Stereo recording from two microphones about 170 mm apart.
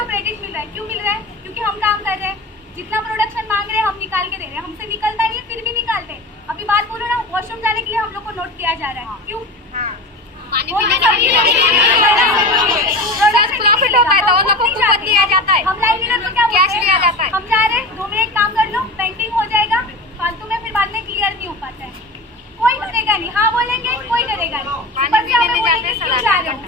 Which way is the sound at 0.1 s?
10° right (ahead or behind).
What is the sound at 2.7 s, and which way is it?
A woman's voice, 15° right (ahead or behind).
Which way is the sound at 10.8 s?
85° right.